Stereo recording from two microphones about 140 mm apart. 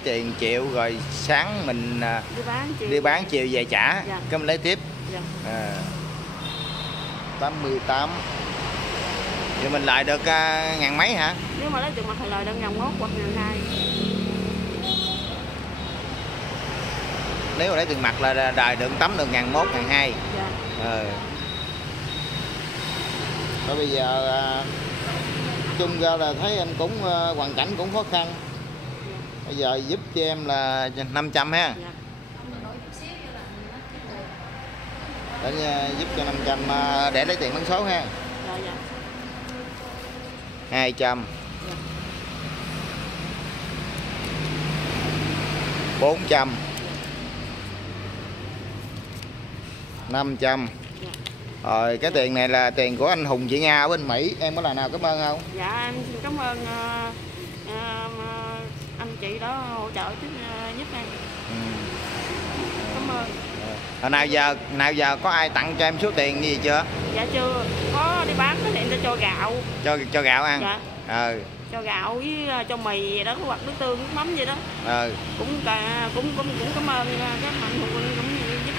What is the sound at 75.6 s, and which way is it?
Speech, 15° right (ahead or behind).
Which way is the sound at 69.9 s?
5° right (ahead or behind).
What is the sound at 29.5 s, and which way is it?
Speech, 15° left (ahead or behind).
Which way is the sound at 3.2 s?
Centre (ahead or behind).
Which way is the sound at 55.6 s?
10° right (ahead or behind).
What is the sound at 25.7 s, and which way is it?
Speech, 15° left (ahead or behind).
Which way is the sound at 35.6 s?
10° left (ahead or behind).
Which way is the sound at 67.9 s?
10° right (ahead or behind).